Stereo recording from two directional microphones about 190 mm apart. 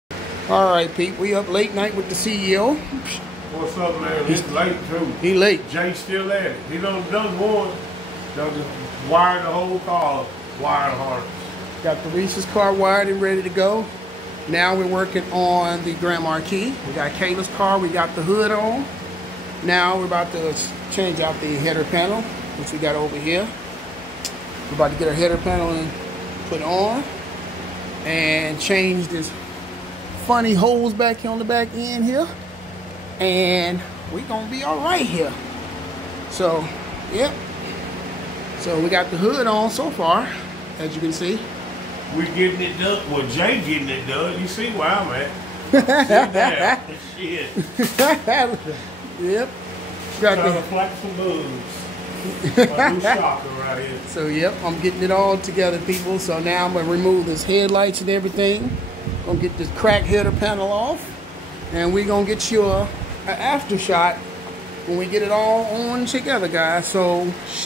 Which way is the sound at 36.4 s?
Centre (ahead or behind).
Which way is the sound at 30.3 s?
5° right (ahead or behind).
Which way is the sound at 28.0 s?
Centre (ahead or behind).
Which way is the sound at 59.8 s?
Centre (ahead or behind).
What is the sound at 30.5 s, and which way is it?
Speech, 20° right (ahead or behind).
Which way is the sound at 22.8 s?
10° right (ahead or behind).